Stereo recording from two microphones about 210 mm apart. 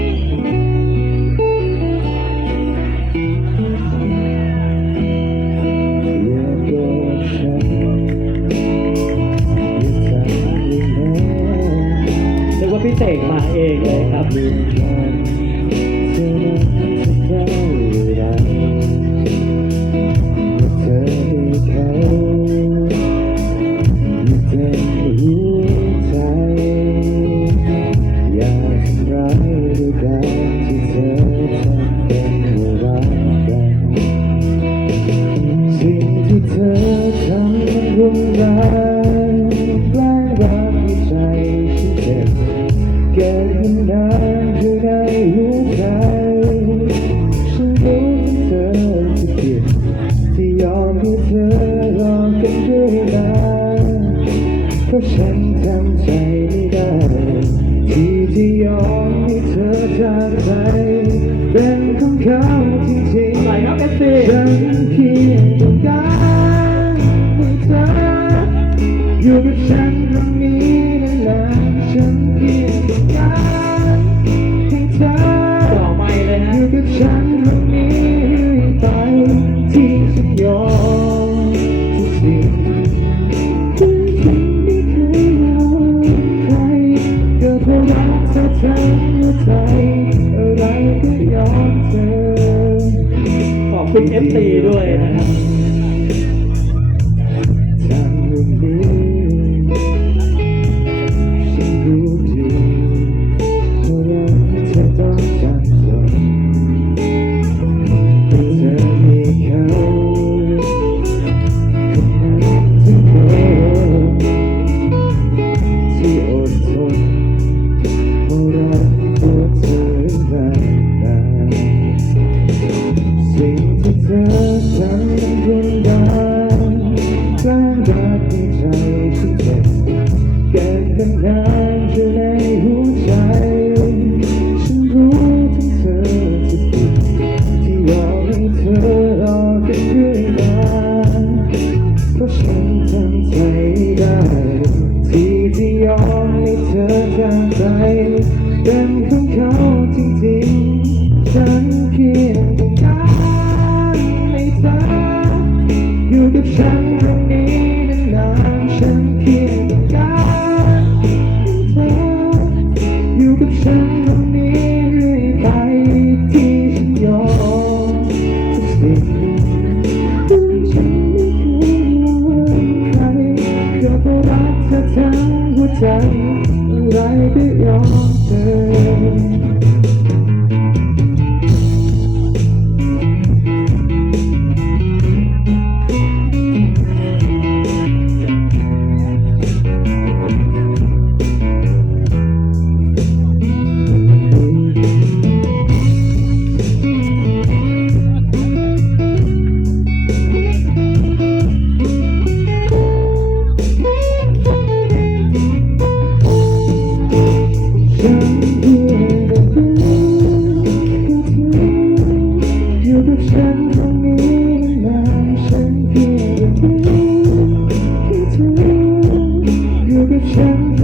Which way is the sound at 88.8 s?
40° right (ahead or behind).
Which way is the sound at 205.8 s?
35° right (ahead or behind).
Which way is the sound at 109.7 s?
35° right (ahead or behind).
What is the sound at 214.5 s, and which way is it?
Music, 15° right (ahead or behind).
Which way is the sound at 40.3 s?
40° right (ahead or behind).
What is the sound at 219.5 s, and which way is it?
Music, 30° right (ahead or behind).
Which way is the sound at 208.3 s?
15° right (ahead or behind).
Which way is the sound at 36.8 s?
45° right (ahead or behind).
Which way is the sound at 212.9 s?
35° right (ahead or behind).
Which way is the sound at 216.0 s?
35° right (ahead or behind).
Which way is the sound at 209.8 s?
35° right (ahead or behind).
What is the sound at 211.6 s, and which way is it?
Music, 40° right (ahead or behind).